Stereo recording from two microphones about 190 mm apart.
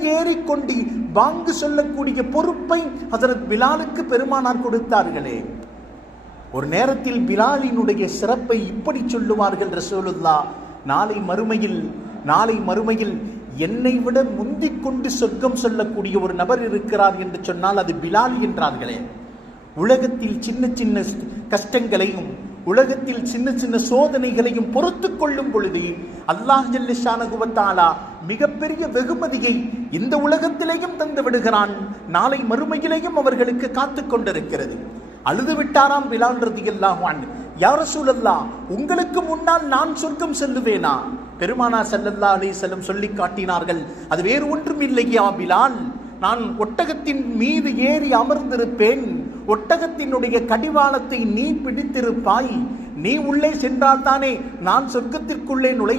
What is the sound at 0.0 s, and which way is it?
A woman's voice, 15° left (ahead or behind).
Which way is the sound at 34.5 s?
20° left (ahead or behind).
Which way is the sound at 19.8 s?
10° left (ahead or behind).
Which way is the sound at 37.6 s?
10° left (ahead or behind).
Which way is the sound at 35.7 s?
10° left (ahead or behind).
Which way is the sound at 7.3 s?
10° left (ahead or behind).